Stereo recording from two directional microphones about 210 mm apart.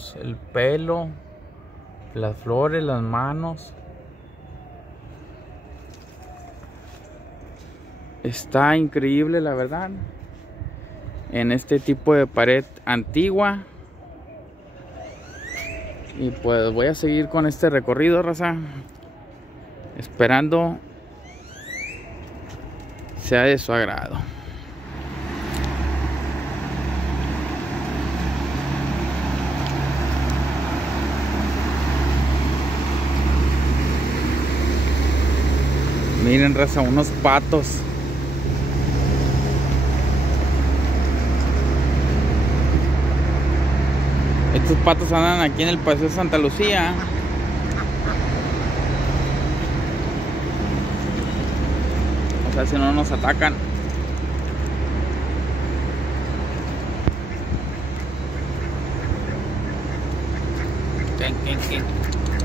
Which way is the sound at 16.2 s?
20° left (ahead or behind).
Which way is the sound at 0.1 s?
10° left (ahead or behind).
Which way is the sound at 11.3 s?
10° left (ahead or behind).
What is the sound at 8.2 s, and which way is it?
Speech, 5° left (ahead or behind).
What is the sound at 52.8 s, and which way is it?
Speech, 5° right (ahead or behind).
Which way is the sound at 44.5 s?
5° right (ahead or behind).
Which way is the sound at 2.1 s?
10° left (ahead or behind).